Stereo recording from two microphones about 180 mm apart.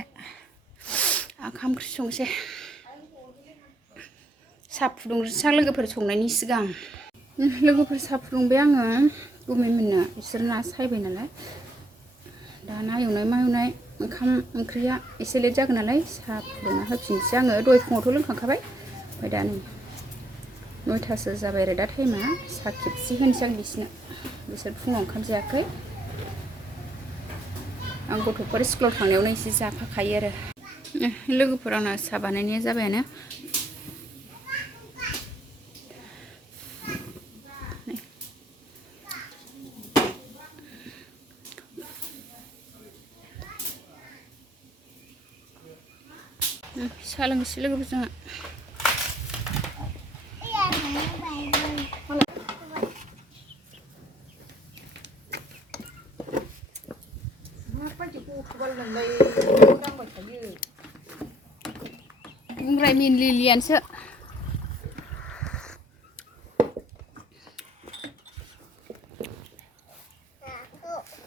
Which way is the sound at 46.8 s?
Centre (ahead or behind).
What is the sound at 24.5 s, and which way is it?
Speech, 20° right (ahead or behind).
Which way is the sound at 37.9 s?
Centre (ahead or behind).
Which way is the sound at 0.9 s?
5° left (ahead or behind).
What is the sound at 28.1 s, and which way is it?
Speech, 20° right (ahead or behind).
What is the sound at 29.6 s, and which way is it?
A woman's voice, 10° right (ahead or behind).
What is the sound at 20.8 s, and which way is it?
Speech, 20° right (ahead or behind).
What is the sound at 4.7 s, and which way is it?
A woman's voice, 5° left (ahead or behind).